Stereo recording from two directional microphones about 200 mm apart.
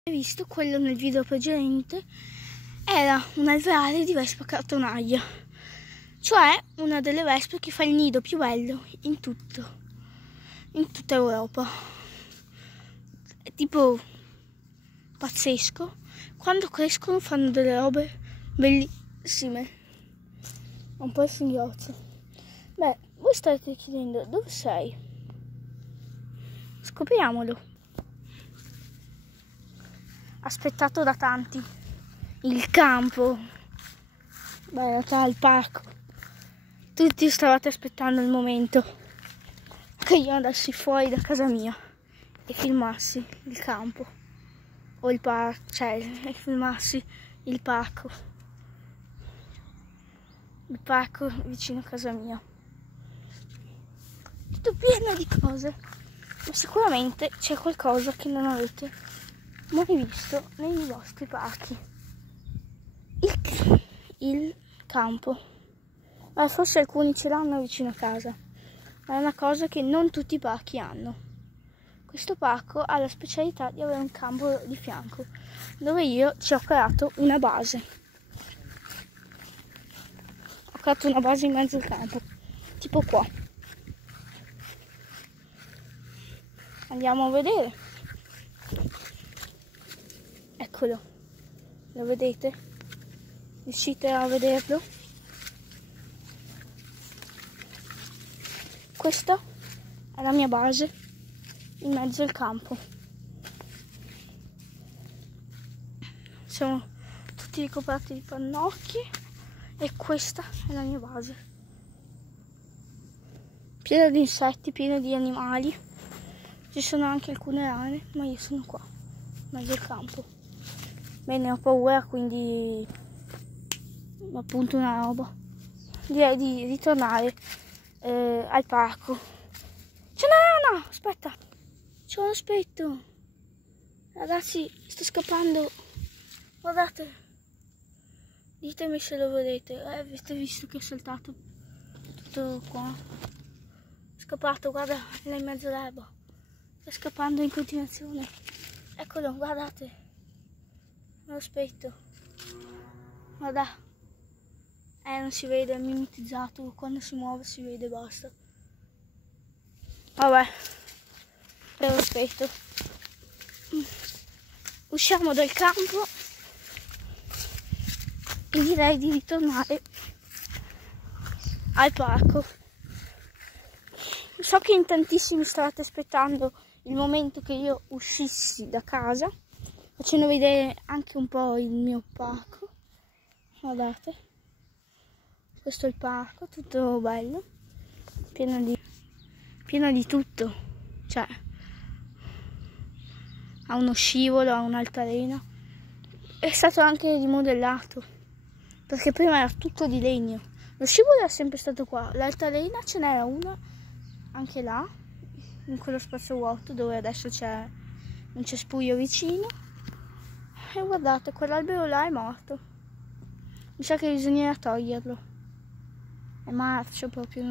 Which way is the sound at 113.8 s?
45° right (ahead or behind).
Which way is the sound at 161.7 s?
15° left (ahead or behind).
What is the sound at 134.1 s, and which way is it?
A child's voice, 15° right (ahead or behind).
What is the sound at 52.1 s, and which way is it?
Speech, 15° right (ahead or behind).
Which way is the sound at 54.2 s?
5° right (ahead or behind).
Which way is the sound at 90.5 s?
25° right (ahead or behind).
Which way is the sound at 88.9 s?
55° left (ahead or behind).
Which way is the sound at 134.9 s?
45° right (ahead or behind).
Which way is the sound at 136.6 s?
10° right (ahead or behind).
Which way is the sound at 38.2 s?
25° right (ahead or behind).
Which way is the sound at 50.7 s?
5° left (ahead or behind).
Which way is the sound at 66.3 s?
15° right (ahead or behind).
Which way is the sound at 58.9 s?
45° left (ahead or behind).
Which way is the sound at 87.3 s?
25° right (ahead or behind).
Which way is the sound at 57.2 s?
30° right (ahead or behind).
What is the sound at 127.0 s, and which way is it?
Speech, 10° right (ahead or behind).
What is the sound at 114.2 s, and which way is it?
A woman's voice, 25° right (ahead or behind).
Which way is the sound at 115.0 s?
25° right (ahead or behind).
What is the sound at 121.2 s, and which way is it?
Speech, 15° right (ahead or behind).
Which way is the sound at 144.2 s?
10° left (ahead or behind).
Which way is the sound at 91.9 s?
15° right (ahead or behind).